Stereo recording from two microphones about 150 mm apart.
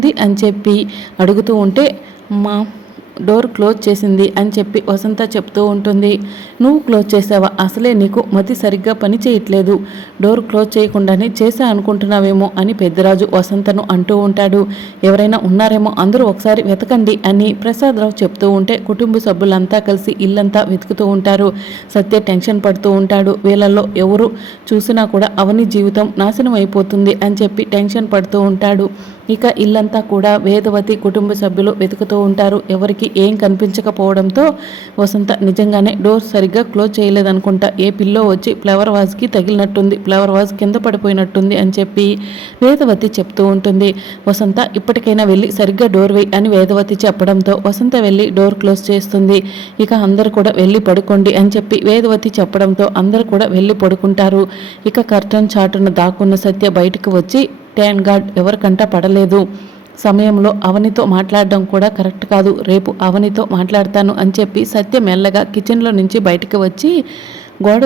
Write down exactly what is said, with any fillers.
అని చెప్పి అడుగుతూ ఉంటే మా డోర్ క్లోజ్ చేసింది అని చెప్పి వసంత చెప్తూ ఉంటుంది. నువ్వు క్లోజ్ చేసావా? అసలే నీకు మతి సరిగ్గా పని చేయట్లేదు. డోర్ క్లోజ్ చేయకుండానే చేసా అనుకుంటున్నావేమో అని పెద్దరాజు వసంతను అంటూ ఉంటాడు. ఎవరైనా ఉన్నారేమో, అందరూ ఒకసారి వెతకండి అని ప్రసాదరావు చెప్తూ ఉంటే కుటుంబ సభ్యులంతా కలిసి ఇల్లంతా వెతుకుతూ ఉంటారు. సత్య టెన్షన్ పడుతూ ఉంటాడు. వీళ్ళల్లో ఎవరు చూసినా కూడా అవని జీవితం నాశనం అయిపోతుంది అని చెప్పి టెన్షన్ పడుతూ ఉంటాడు. ఇక ఇల్లంతా కూడా వేదవతి కుటుంబ సభ్యులు వెతుకుతూ ఉంటారు. ఎవరికి ఏం కనిపించకపోవడంతో వసంత నిజంగానే డోర్ సరిగ్గా క్లోజ్ చేయలేదనుకుంటా, ఏ పిల్లో వచ్చి ఫ్లవర్ వాజ్కి తగిలినట్టుంది, ఫ్లవర్ వాజ్ కింద పడిపోయినట్టుంది అని చెప్పి వేదవతి చెప్తూ ఉంటుంది. వసంత ఇప్పటికైనా వెళ్ళి సరిగ్గా డోర్ వేయి అని వేదవతి చెప్పడంతో వసంత వెళ్ళి డోర్ క్లోజ్ చేస్తుంది. ఇక అందరు కూడా వెళ్ళి పడుకోండి అని చెప్పి వేదవతి చెప్పడంతో అందరు కూడా వెళ్ళి పడుకుంటారు. ఇక కర్టన్ చాటున దాక్కున్న సత్య బయటకు వచ్చి ట్యాన్ గార్డ్ ఎవరికంటా పడలేదు, సమయంలో అవనితో మాట్లాడడం కూడా కరెక్ట్ కాదు, రేపు అవనితో మాట్లాడతాను అని చెప్పి సత్య మెల్లగా కిచెన్లో నుంచి బయటకు వచ్చి గోడ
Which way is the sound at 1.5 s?
15° right (ahead or behind).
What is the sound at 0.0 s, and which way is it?
Speech, 25° right (ahead or behind).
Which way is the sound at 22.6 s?
20° right (ahead or behind).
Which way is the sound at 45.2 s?
25° right (ahead or behind).